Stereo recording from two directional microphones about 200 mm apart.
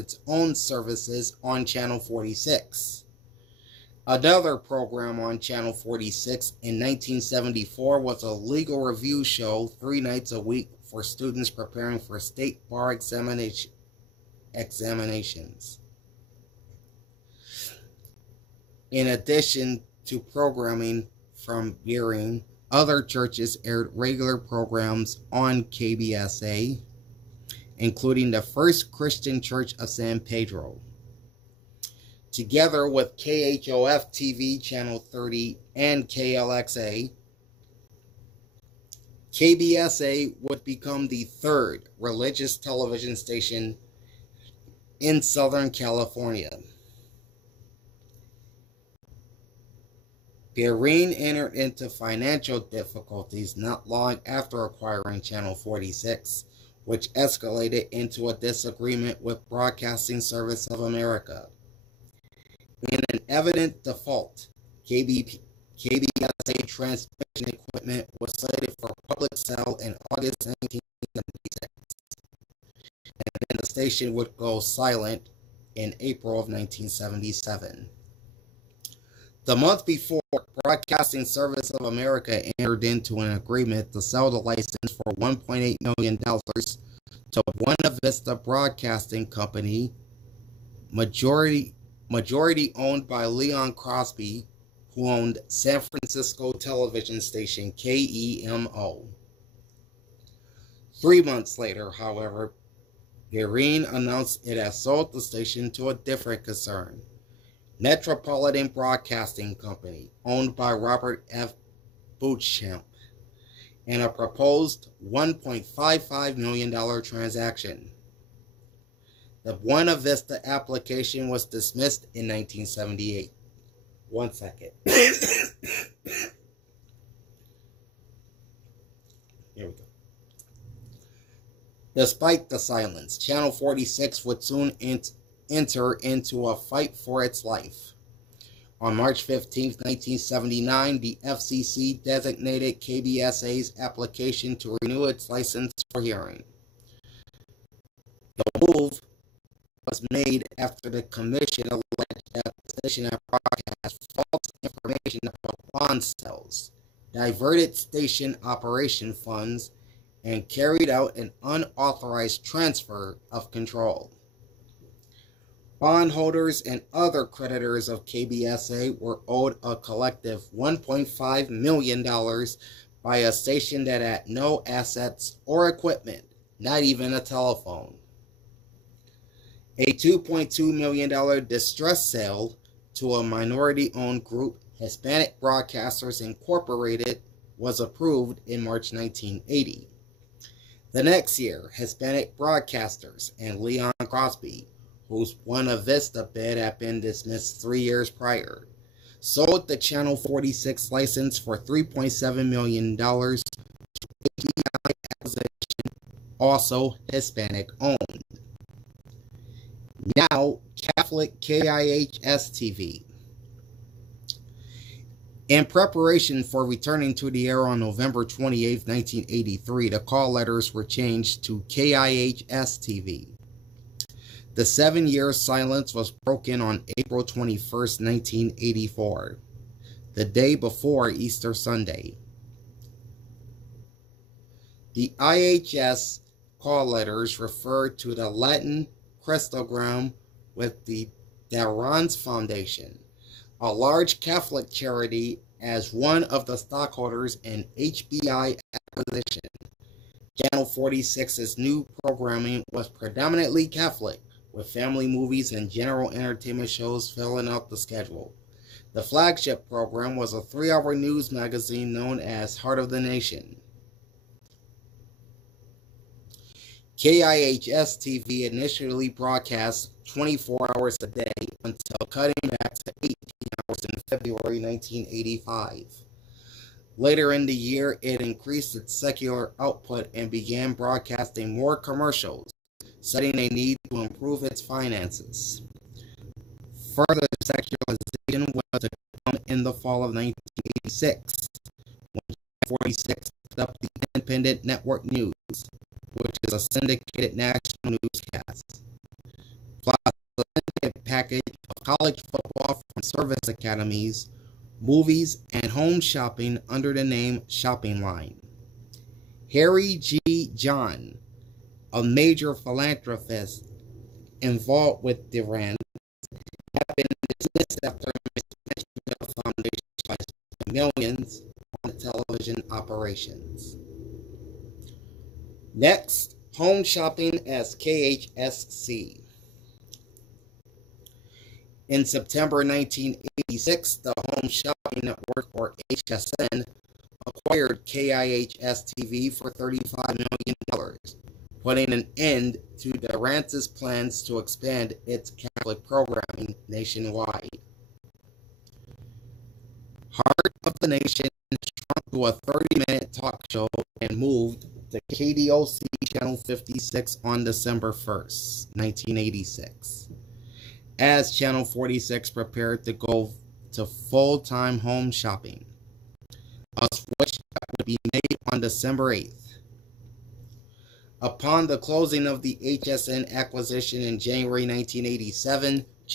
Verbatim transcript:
its own services on Channel forty-six. Another program on Channel forty-six in nineteen seventy-four was a legal review show three nights a week for students preparing for state bar examination, examinations. In addition to programming from Beering, other churches aired regular programs on K B S A, including the First Christian Church of San Pedro. Together with K H O F T V Channel thirty and K L X A, K B S A would become the third religious television station in Southern California. Beering entered into financial difficulties not long after acquiring Channel forty-six, which escalated into a disagreement with Broadcasting Service of America. In an evident default, K B S A transmission equipment was slated for public sale in August nineteen seventy-six, and then the station would go silent in April of nineteen seventy-seven. The month before, Broadcasting Service of America entered into an agreement to sell the license for one point eight million dollars to Buena Vista Broadcasting Company, majority majority owned by Leon Crosby, who owned San Francisco television station K E M O. Three months later, however, Beering announced it had sold the station to a different concern, Metropolitan Broadcasting Company, owned by Robert F. Beauchamp, in a proposed one point five five million dollars transaction. The Buena Vista application was dismissed in nineteen seventy-eight. One second. Here we go. Despite the silence, Channel forty-six would soon ent- enter into a fight for its life. On March fifteenth, nineteen seventy-nine, the F C C designated K B S A's application to renew its license for hearing. The move was made after the commission alleged that the station had broadcast false information about bond sales, diverted station operation funds, and carried out an unauthorized transfer of control. Bondholders and other creditors of K B S A were owed a collective one point five million dollars by a station that had no assets or equipment, not even a telephone. A two point two million dollars distress sale to a minority-owned group, Hispanic Broadcasters Incorporated, was approved in March nineteen eighty. The next year, Hispanic broadcasters and Leon Crosby, whose Buena Vista bid had been dismissed three years prior, sold the Channel forty-six license for three point seven million dollars to H B I Acquisition, also Hispanic-owned. Now, Catholic K I H S T V. In preparation for returning to the air on November twenty-eighth, nineteen eighty-three, the call letters were changed to K I H S T V. The seven-year silence was broken on April twenty-first, nineteen eighty-four, the day before Easter Sunday. The I H S call letters refer to the Latin Christogram with the Darans Foundation, a large Catholic charity, as one of the stockholders in H B I Acquisition. Channel forty-six's new programming was predominantly Catholic, with family movies and general entertainment shows filling out the schedule. The flagship program was a three-hour news magazine known as Heart of the Nation. K I H S T V initially broadcast twenty-four hours a day until cutting back to eighteen hours in February nineteen eighty-five. Later in the year, it increased its secular output and began broadcasting more commercials, citing a need to improve its finances. Further secularization was to come in the fall of nineteen eighty-six, when Channel forty-six picked up the Independent Network News, which is a syndicated national newscast, plus a limited package of college football from service academies, movies, and home shopping under the name Shopping Line. Harry G. John, a major philanthropist involved with the Rand, had been dismissed after mismanagement of the foundation by spending millions on television operations. Next, home shopping as K H S C. In September nineteen eighty-six, the Home Shopping Network, or H S N, acquired K I H S T V for thirty-five million dollars, putting an end to Darans' plans to expand its Catholic programming nationwide. Heart of the Nation shrunk to a thirty-minute talk show and moved to K D O C Channel fifty-six on December first, nineteen eighty-six. As Channel forty-six prepared to go to full-time home shopping, a switch that would be made on December eighth. Upon the closing of the H S N acquisition in January nineteen eighty-seven,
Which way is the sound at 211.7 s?
5° right (ahead or behind).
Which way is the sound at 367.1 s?
5° right (ahead or behind).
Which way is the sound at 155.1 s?
15° right (ahead or behind).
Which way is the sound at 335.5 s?
10° right (ahead or behind).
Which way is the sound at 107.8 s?
10° right (ahead or behind).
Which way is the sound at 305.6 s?
10° right (ahead or behind).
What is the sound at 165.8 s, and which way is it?
Speech, 15° right (ahead or behind).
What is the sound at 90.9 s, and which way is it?
Speech, 10° right (ahead or behind).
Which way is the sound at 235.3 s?
10° right (ahead or behind).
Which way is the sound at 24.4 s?
25° right (ahead or behind).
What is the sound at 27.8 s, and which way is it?
Speech, 10° right (ahead or behind).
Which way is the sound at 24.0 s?
10° right (ahead or behind).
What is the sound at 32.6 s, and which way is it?
Speech, 10° right (ahead or behind).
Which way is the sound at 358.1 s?
25° right (ahead or behind).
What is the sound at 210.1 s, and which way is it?
Speech, 10° right (ahead or behind).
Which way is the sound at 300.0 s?
10° right (ahead or behind).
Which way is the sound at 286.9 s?
25° right (ahead or behind).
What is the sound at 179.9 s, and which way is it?
Speech, 10° right (ahead or behind).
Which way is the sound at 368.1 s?
10° right (ahead or behind).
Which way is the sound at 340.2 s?
15° right (ahead or behind).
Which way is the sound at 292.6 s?
15° right (ahead or behind).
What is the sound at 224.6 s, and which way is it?
Speech, 10° right (ahead or behind).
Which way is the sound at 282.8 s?
15° right (ahead or behind).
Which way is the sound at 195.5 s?
10° right (ahead or behind).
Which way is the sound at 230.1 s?
10° right (ahead or behind).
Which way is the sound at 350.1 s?
20° right (ahead or behind).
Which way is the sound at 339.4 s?
20° right (ahead or behind).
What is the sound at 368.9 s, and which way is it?
Speech, 10° right (ahead or behind).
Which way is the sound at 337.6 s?
10° right (ahead or behind).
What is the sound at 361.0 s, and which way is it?
Speech, 10° right (ahead or behind).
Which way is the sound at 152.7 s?
10° right (ahead or behind).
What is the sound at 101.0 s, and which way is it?
Speech, 10° right (ahead or behind).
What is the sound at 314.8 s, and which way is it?
Speech, 15° right (ahead or behind).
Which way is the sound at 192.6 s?
10° right (ahead or behind).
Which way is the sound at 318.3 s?
15° right (ahead or behind).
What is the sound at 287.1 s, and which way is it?
Speech, 10° right (ahead or behind).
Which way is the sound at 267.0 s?
10° right (ahead or behind).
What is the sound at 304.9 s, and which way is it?
Speech, 15° right (ahead or behind).